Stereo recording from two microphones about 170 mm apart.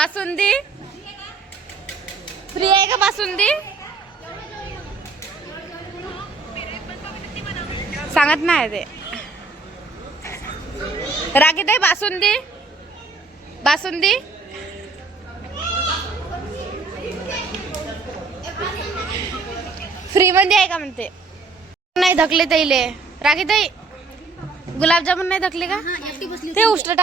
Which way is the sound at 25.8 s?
50° left (ahead or behind).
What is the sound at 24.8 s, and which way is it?
A woman's voice, 5° left (ahead or behind).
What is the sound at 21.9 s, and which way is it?
A woman's voice, 5° right (ahead or behind).